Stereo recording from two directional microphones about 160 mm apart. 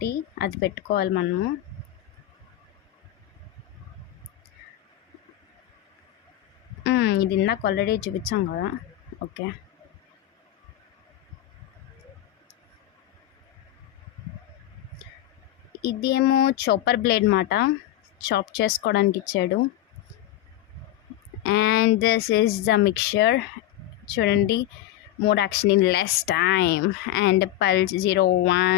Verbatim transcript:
పెట్టి అది పెట్టుకోవాలి మనము. ఇది ఇందాక ఆల్రెడీ చూపించాం కదా. ఓకే, ఇదేమో చాపర్ బ్లేడ్ మాట, చాప్ చేసుకోవడానికి ఇచ్చాడు. And this is the mixture. చూడండి, mode action in less time and pulse zero one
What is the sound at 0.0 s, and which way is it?
Speech, 90° left.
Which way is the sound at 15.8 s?
90° left.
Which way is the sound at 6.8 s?
90° left.